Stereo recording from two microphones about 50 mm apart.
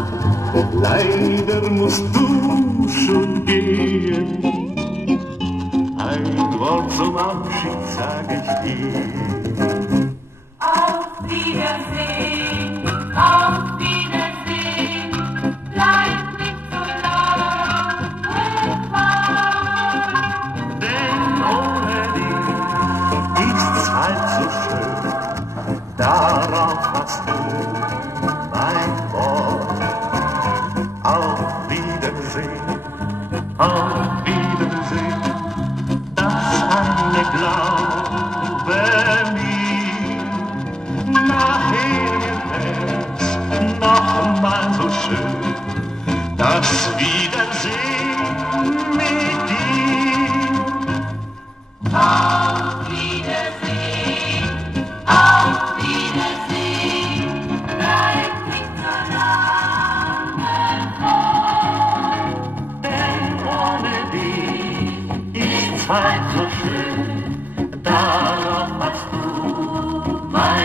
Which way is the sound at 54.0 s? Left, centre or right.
Centre.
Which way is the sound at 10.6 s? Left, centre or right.
Right.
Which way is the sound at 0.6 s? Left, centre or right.
Left.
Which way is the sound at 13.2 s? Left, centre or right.
Right.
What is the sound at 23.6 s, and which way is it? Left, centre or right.
Music, right.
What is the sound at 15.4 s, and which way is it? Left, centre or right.
Music, right.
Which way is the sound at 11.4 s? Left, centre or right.
Right.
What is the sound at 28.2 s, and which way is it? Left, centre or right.
Music, right.